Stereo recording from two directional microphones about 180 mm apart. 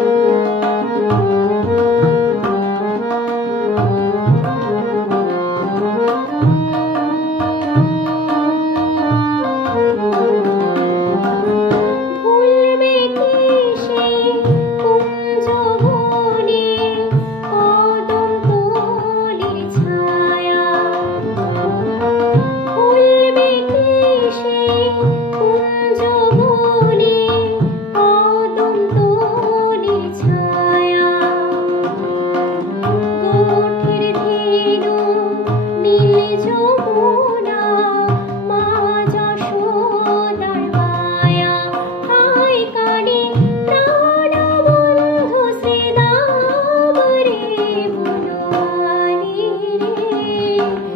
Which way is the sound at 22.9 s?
50° left (ahead or behind).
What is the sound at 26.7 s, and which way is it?
Music, 50° left (ahead or behind).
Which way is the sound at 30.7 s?
50° left (ahead or behind).